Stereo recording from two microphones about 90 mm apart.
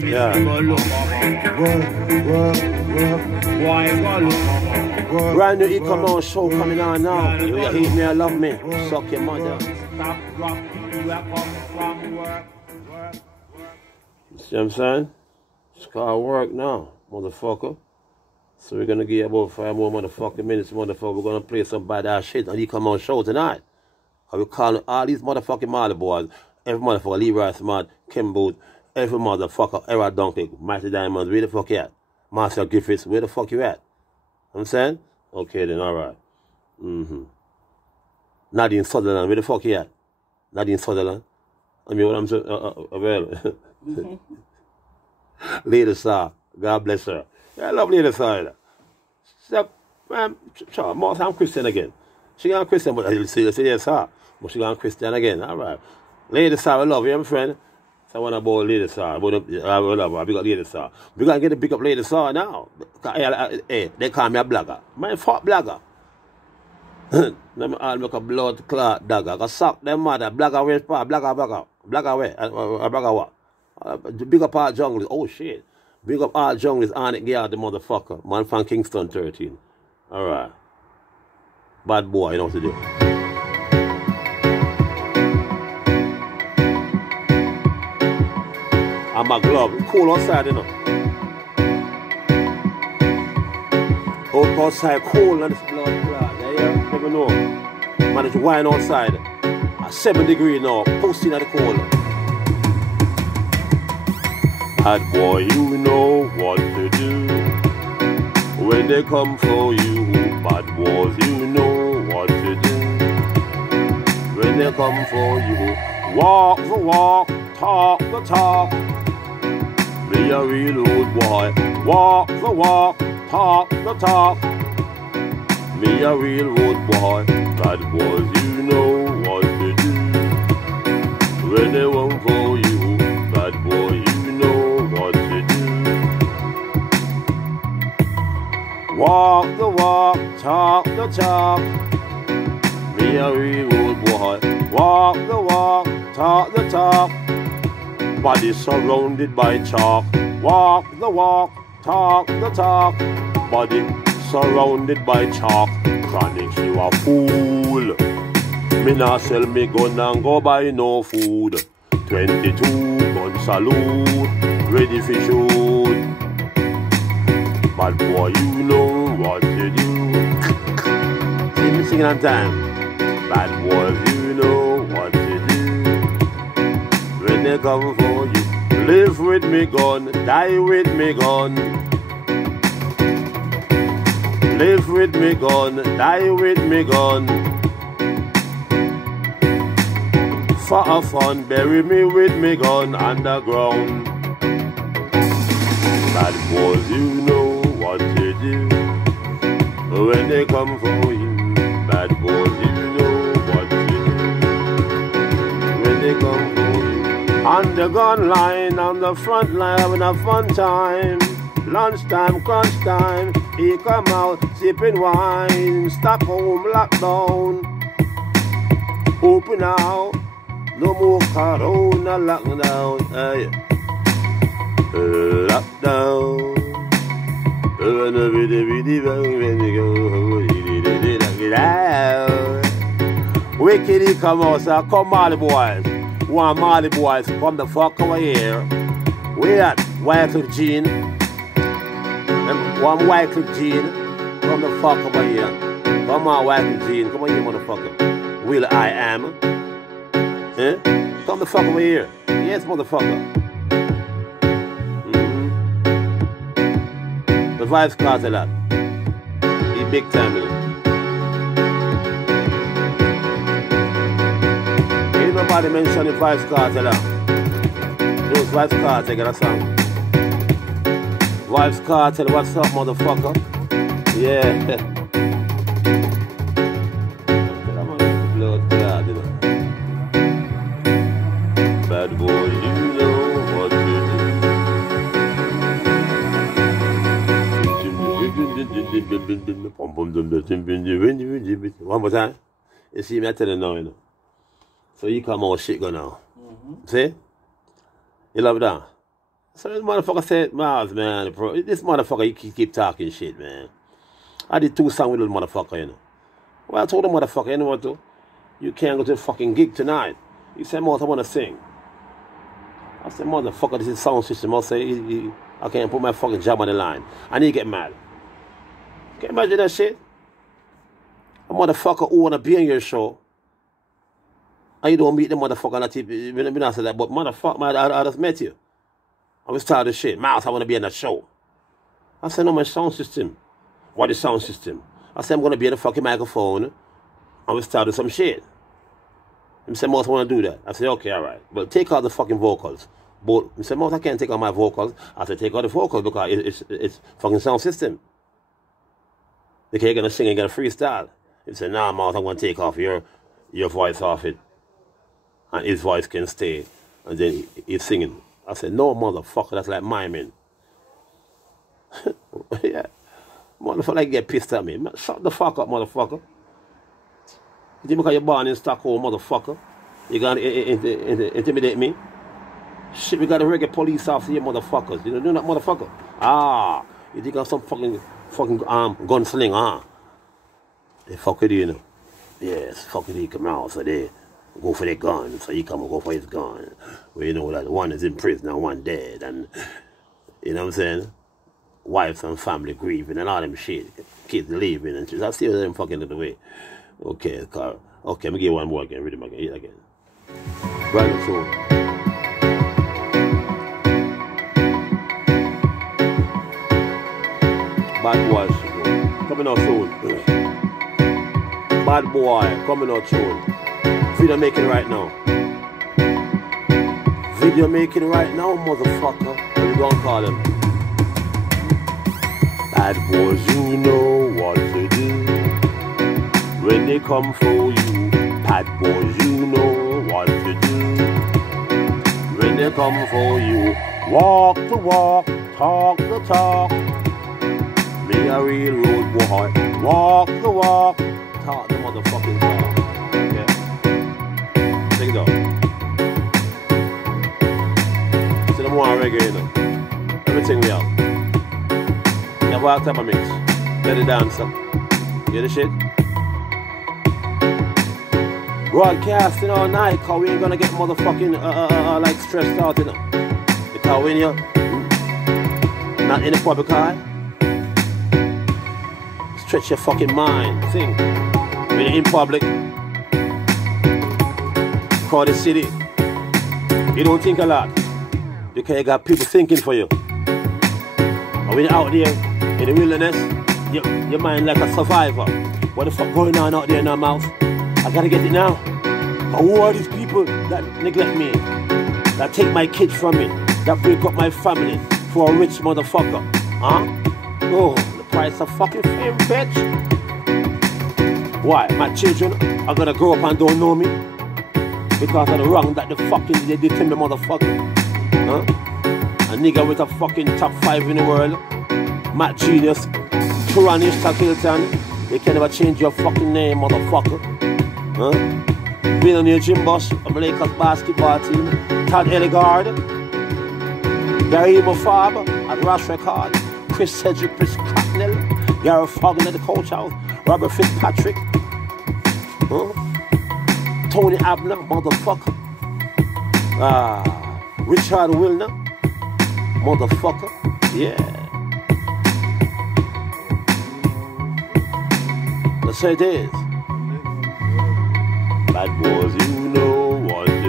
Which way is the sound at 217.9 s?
40° right (ahead or behind).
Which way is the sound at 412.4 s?
35° right (ahead or behind).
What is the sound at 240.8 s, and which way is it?
Music, 35° right (ahead or behind).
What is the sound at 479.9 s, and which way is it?
Music, 35° right (ahead or behind).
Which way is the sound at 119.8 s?
40° right (ahead or behind).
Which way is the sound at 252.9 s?
35° right (ahead or behind).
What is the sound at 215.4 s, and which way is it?
Music, 35° right (ahead or behind).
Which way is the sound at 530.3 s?
35° right (ahead or behind).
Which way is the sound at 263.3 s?
40° right (ahead or behind).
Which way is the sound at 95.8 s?
40° right (ahead or behind).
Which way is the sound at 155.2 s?
35° right (ahead or behind).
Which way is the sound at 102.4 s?
40° right (ahead or behind).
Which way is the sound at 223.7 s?
40° right (ahead or behind).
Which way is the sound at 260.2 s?
40° right (ahead or behind).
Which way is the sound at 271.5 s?
5° left (ahead or behind).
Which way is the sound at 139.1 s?
5° left (ahead or behind).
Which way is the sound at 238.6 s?
40° right (ahead or behind).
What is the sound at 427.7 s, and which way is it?
Music, 35° right (ahead or behind).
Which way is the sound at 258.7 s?
35° right (ahead or behind).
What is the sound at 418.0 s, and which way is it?
Speech, 35° right (ahead or behind).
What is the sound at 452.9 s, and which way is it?
Music, 40° right (ahead or behind).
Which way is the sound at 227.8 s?
5° left (ahead or behind).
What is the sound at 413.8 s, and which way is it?
Music, 40° right (ahead or behind).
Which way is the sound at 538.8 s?
35° right (ahead or behind).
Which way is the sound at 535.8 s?
40° right (ahead or behind).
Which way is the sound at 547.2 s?
40° right (ahead or behind).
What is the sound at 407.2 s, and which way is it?
Music, 40° right (ahead or behind).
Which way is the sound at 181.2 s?
35° right (ahead or behind).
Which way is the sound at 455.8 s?
40° right (ahead or behind).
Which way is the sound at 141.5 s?
35° right (ahead or behind).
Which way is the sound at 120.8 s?
40° right (ahead or behind).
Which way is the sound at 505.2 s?
35° right (ahead or behind).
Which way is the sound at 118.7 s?
35° right (ahead or behind).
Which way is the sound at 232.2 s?
50° right (ahead or behind).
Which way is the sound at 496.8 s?
40° right (ahead or behind).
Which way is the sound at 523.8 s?
40° right (ahead or behind).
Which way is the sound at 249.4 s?
40° right (ahead or behind).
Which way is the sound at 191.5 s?
10° left (ahead or behind).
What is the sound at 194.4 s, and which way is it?
Music, 40° right (ahead or behind).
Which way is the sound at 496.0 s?
35° right (ahead or behind).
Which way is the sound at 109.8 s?
40° right (ahead or behind).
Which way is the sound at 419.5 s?
40° right (ahead or behind).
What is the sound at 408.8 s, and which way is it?
Music, 40° right (ahead or behind).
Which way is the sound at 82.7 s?
40° right (ahead or behind).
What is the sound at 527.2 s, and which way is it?
Music, 40° right (ahead or behind).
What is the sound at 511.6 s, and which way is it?
Music, 40° right (ahead or behind).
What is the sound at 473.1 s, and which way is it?
Music, 35° right (ahead or behind).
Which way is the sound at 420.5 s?
40° right (ahead or behind).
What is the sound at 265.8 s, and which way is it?
Speech, 35° right (ahead or behind).